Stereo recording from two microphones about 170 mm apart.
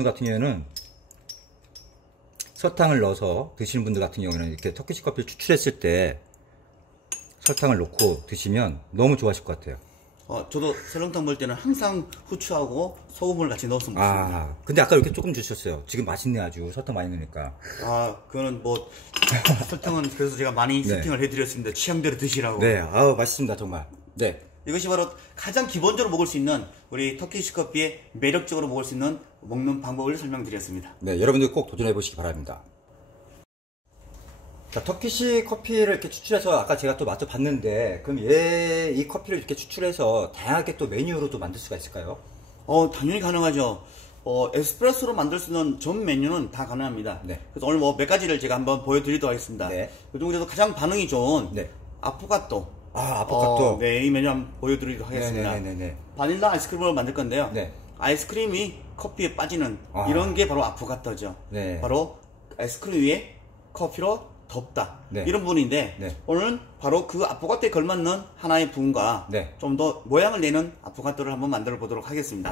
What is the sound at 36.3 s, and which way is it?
Speech, 30° right (ahead or behind).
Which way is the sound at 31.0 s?
35° right (ahead or behind).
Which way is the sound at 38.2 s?
25° right (ahead or behind).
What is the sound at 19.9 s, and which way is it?
Speech, 70° left (ahead or behind).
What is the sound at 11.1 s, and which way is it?
Speech, 60° left (ahead or behind).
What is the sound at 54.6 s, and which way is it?
Speech, 40° left (ahead or behind).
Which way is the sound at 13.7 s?
55° right (ahead or behind).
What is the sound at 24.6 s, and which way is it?
A man's voice, 55° left (ahead or behind).